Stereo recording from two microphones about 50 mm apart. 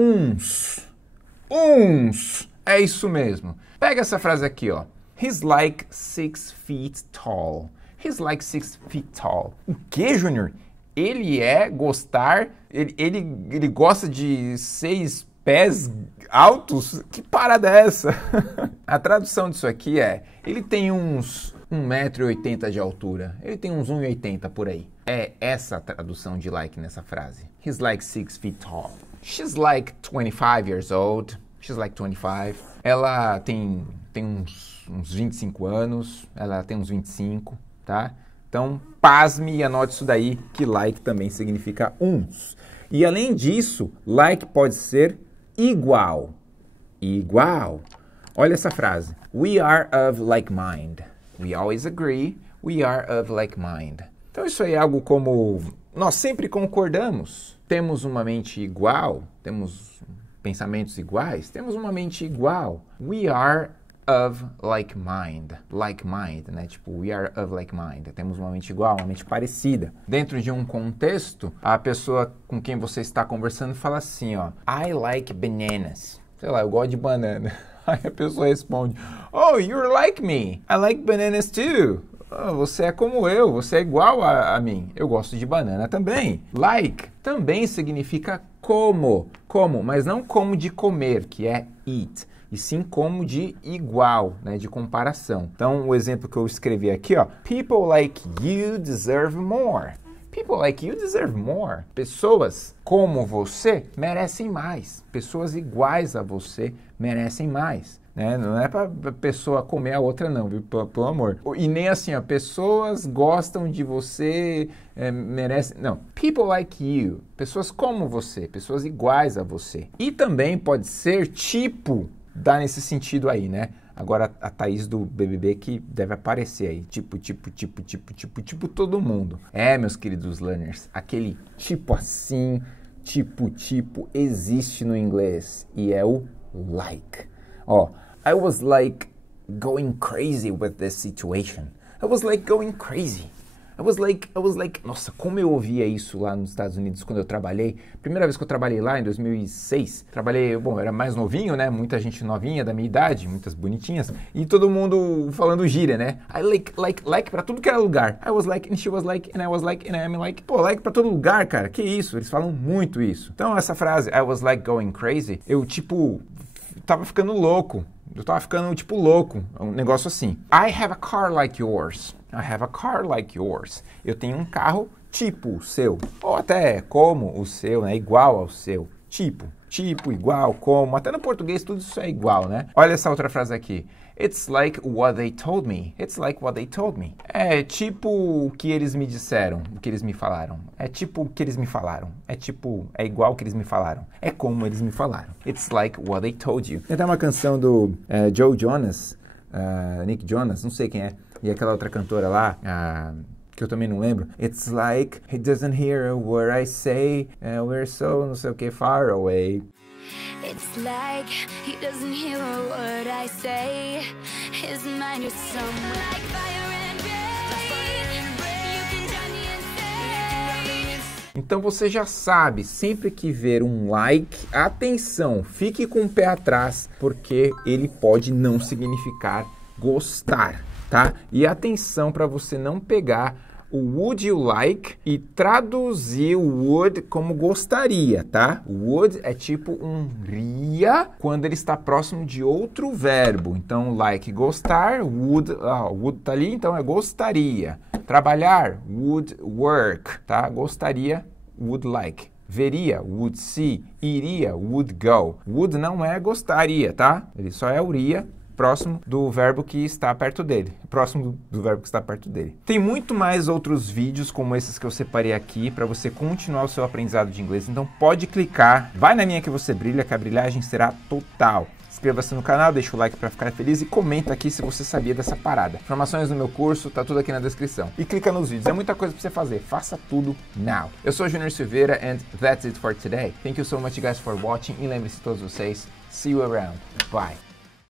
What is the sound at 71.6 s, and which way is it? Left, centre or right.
Speech, right.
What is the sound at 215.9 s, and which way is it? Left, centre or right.
Music, centre.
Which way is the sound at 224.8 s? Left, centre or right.
Right.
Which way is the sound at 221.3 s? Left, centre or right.
Right.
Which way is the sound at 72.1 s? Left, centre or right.
Centre.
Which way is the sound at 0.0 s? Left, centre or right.
Right.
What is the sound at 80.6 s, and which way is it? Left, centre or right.
Speech, right.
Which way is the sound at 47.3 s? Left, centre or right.
Right.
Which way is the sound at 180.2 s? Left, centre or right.
Right.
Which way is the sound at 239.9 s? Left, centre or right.
Right.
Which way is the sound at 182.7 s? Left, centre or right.
Right.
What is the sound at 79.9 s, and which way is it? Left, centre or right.
Speech, centre.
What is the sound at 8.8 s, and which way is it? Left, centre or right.
Speech, right.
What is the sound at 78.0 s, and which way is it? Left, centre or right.
Speech, centre.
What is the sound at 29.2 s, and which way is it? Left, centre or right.
Speech, centre.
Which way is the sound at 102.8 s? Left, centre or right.
Right.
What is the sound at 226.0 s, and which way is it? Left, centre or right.
Speech, right.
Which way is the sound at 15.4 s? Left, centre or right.
Right.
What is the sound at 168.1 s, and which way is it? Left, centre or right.
Speech, right.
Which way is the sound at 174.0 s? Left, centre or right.
Right.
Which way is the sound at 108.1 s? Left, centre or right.
Right.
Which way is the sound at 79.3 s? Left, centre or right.
Right.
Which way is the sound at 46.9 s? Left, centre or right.
Right.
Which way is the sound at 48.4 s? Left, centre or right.
Right.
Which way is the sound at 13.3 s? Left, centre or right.
Centre.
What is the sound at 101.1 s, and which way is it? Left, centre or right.
Speech, right.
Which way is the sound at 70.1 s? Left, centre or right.
Centre.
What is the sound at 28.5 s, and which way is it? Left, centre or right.
A man's voice, right.